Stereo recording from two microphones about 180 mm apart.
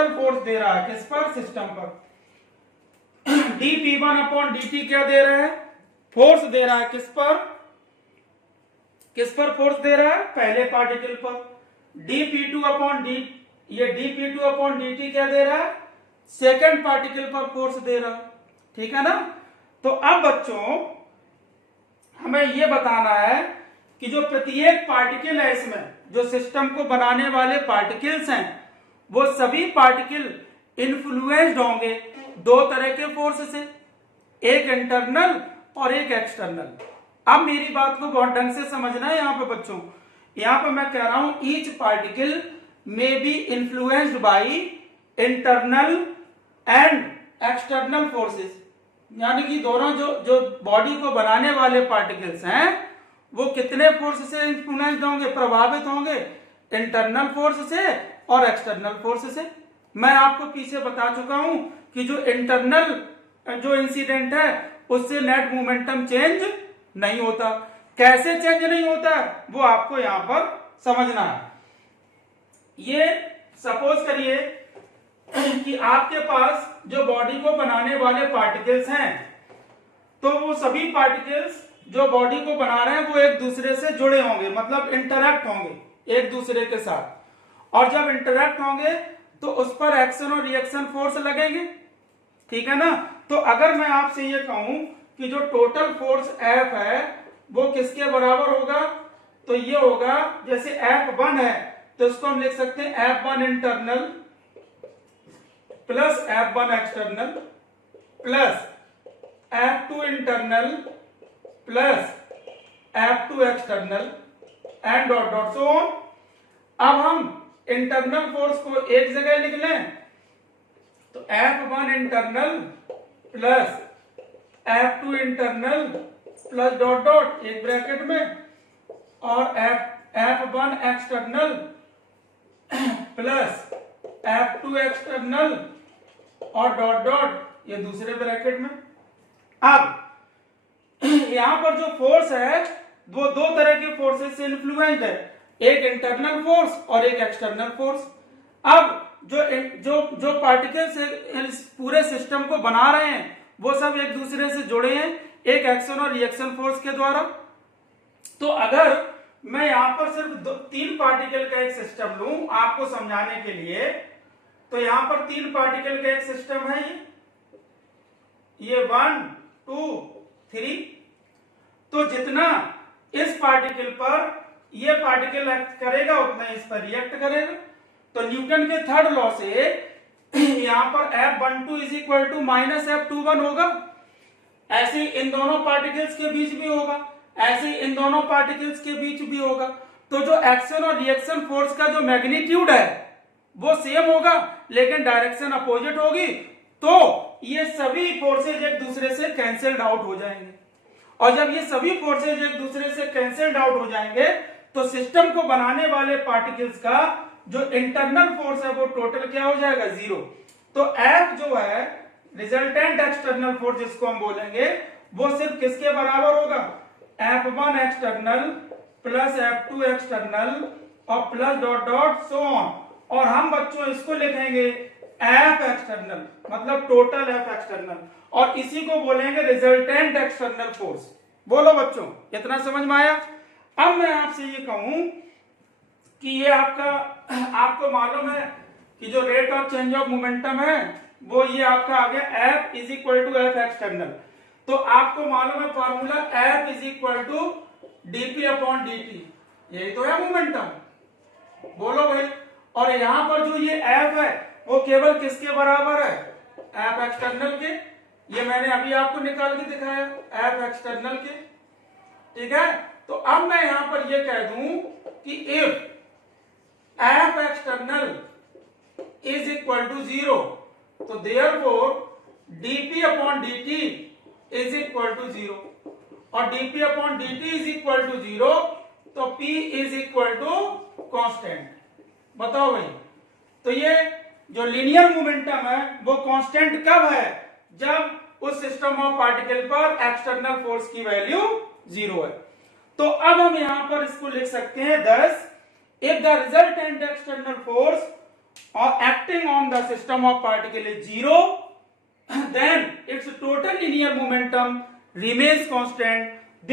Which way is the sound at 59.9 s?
15° left (ahead or behind).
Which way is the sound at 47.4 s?
25° left (ahead or behind).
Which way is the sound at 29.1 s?
10° left (ahead or behind).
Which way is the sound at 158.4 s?
Centre (ahead or behind).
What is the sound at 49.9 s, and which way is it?
Speech, 20° left (ahead or behind).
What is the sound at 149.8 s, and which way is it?
Speech, 15° left (ahead or behind).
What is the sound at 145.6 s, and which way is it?
Speech, 35° left (ahead or behind).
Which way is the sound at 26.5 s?
Centre (ahead or behind).